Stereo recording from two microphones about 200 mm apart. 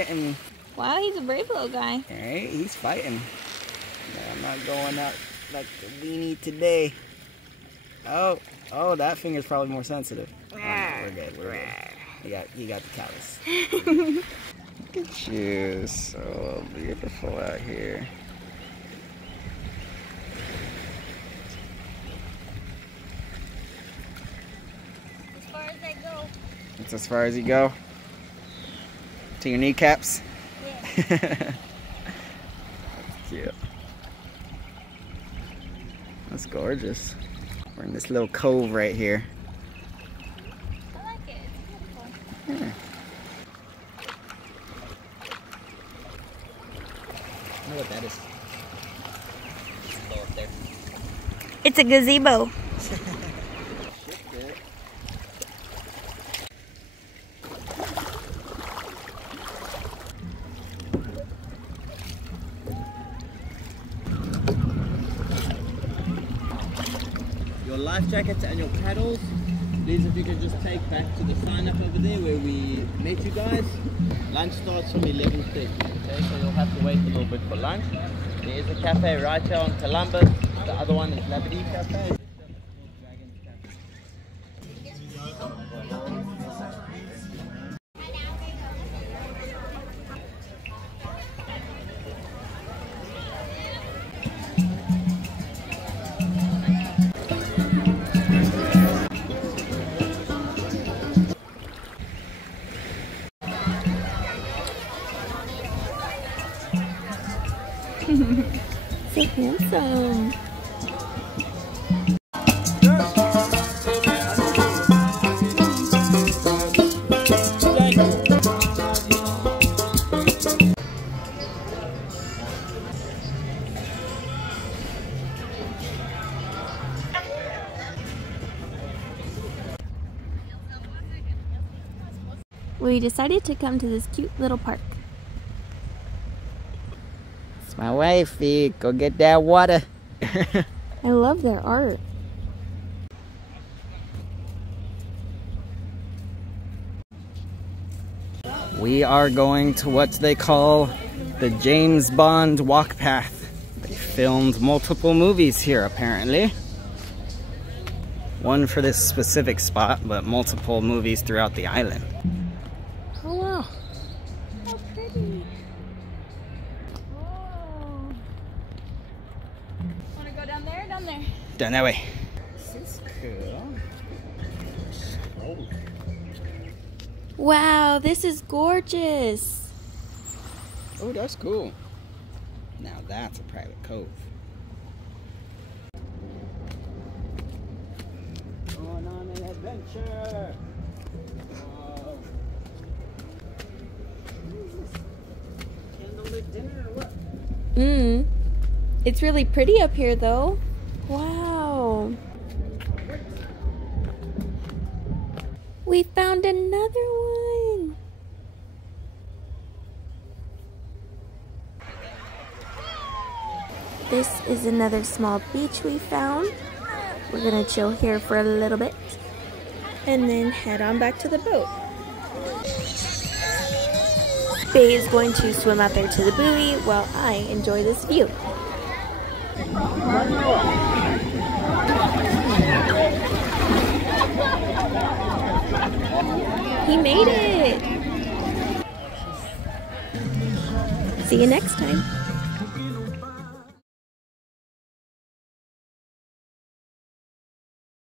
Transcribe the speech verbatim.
Wow, he's a brave little guy. Alright, he's fighting. No, I'm not going up like the weenie today. Oh, oh, that finger's probably more sensitive. Oh, no, we're good, we're good. You got, you got the callus. Look at you, so beautiful out here. As far as I go. It's as far as you go? To your kneecaps? Yeah. That's cute. That's gorgeous. We're in this little cove right here. I like it. It's beautiful. Yeah. I know what that is. It's low up there. It's a gazebo. Your life jackets and your paddles, please, if you could just take back to the sign up over there where we met you guys. Lunch starts from eleven thirty, okay, so you'll have to wait a little bit for lunch. There is a cafe right here on Columbus, the other one is Labadee Cafe. So handsome. We decided to come to this cute little park. It's my wifey. Go get that water. I love their art. We are going to what they call the James Bond walk path. They filmed multiple movies here apparently. One for this specific spot, but multiple movies throughout the island. Oh wow. How pretty. Oh. Wanna go down there or down there? Down that way. This is cool. Oh. Wow, this is gorgeous. Oh, that's cool. Now that's a private cove. Going on an adventure. Wow. Candlelit dinner or what? Mm. It's really pretty up here though. Wow. We found another one. This is another small beach we found. We're gonna chill here for a little bit and then head on back to the boat. Faye is going to swim out there to the buoy while I enjoy this view. He made it! See you next time.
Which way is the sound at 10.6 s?
5° left (ahead or behind).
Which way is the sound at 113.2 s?
10° left (ahead or behind).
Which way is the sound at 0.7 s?
25° right (ahead or behind).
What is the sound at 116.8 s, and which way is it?
Music, 30° right (ahead or behind).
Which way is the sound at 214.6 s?
15° right (ahead or behind).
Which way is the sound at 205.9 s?
40° right (ahead or behind).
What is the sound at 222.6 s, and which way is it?
Music, 45° left (ahead or behind).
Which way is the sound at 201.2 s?
30° right (ahead or behind).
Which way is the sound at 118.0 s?
45° right (ahead or behind).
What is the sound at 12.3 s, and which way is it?
Speech, 40° left (ahead or behind).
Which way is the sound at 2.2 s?
50° left (ahead or behind).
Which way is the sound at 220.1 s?
50° right (ahead or behind).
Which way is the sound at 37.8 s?
5° right (ahead or behind).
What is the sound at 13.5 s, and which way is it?
Speech, 5° left (ahead or behind).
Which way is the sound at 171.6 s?
5° left (ahead or behind).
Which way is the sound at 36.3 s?
5° left (ahead or behind).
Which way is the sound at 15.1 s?
5° left (ahead or behind).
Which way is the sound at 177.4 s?
35° right (ahead or behind).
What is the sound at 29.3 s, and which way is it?
Speech, centre (ahead or behind).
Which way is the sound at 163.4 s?
5° left (ahead or behind).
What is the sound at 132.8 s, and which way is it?
Speech, 25° right (ahead or behind).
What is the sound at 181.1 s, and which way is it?
Speech, 45° left (ahead or behind).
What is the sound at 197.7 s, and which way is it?
A woman's voice, 25° right (ahead or behind).